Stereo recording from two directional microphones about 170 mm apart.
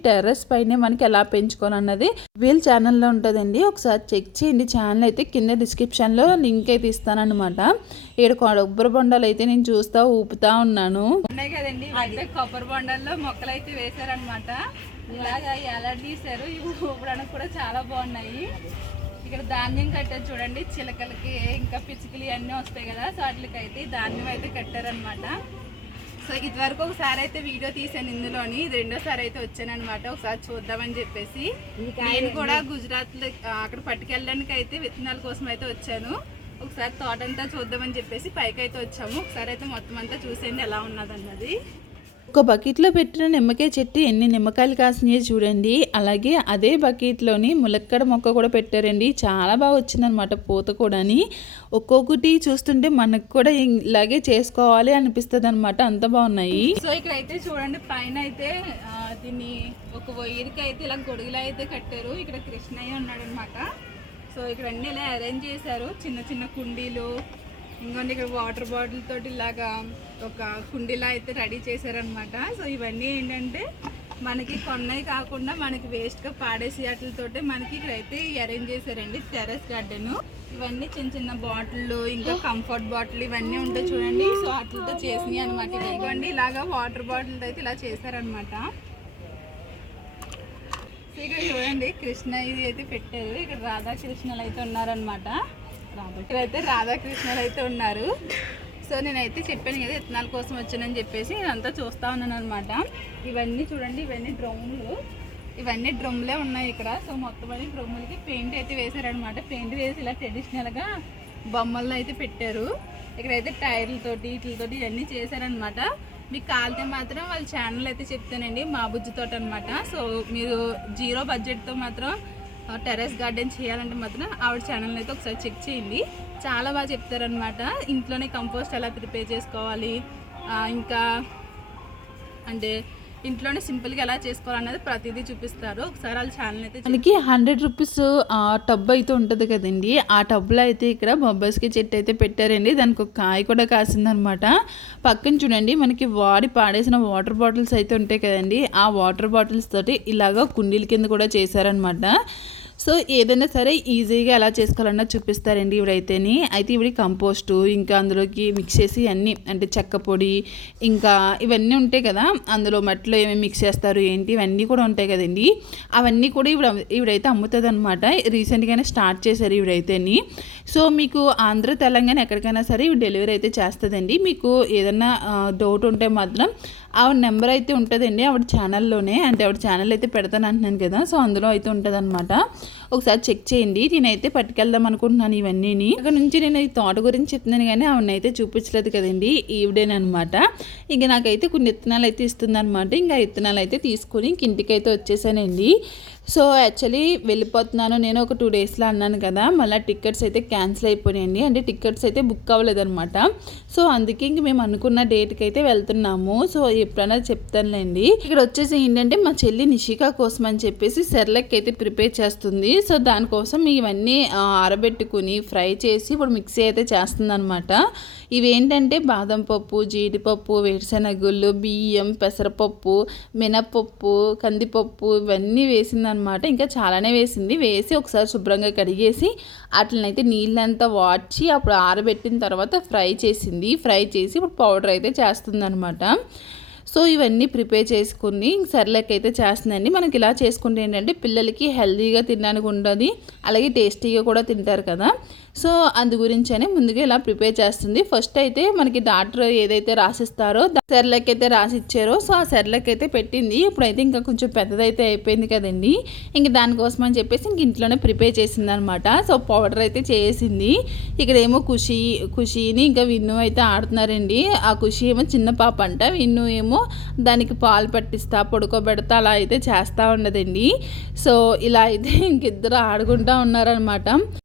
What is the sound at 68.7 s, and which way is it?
Speech, 20° right (ahead or behind).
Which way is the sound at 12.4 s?
10° right (ahead or behind).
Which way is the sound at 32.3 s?
Centre (ahead or behind).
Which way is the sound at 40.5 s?
10° right (ahead or behind).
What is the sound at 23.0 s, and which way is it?
A woman's voice, 10° right (ahead or behind).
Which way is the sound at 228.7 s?
40° left (ahead or behind).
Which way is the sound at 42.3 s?
45° left (ahead or behind).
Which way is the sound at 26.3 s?
15° right (ahead or behind).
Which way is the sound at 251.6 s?
40° left (ahead or behind).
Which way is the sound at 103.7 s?
60° left (ahead or behind).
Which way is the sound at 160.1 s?
40° left (ahead or behind).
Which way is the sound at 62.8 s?
10° right (ahead or behind).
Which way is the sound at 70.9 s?
20° right (ahead or behind).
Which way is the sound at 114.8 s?
10° left (ahead or behind).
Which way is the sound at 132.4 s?
5° right (ahead or behind).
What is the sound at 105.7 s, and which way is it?
A woman's voice, 10° right (ahead or behind).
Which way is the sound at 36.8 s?
5° right (ahead or behind).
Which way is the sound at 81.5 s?
15° right (ahead or behind).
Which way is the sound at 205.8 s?
40° left (ahead or behind).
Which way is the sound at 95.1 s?
Centre (ahead or behind).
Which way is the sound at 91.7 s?
15° right (ahead or behind).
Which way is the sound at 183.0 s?
35° left (ahead or behind).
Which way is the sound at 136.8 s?
40° left (ahead or behind).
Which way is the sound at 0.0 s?
35° left (ahead or behind).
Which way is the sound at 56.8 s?
30° right (ahead or behind).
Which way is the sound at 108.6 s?
5° right (ahead or behind).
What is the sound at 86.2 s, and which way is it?
A woman's voice, 10° right (ahead or behind).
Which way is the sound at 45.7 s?
45° left (ahead or behind).